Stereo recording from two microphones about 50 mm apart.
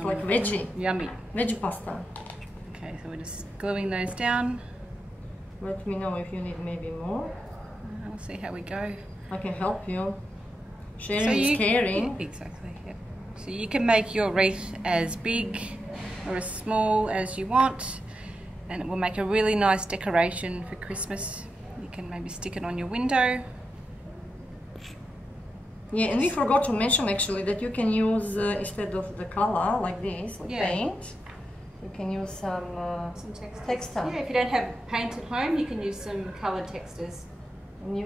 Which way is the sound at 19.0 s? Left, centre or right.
Right.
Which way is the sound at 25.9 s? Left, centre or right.
Left.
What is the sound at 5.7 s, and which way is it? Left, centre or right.
Speech, left.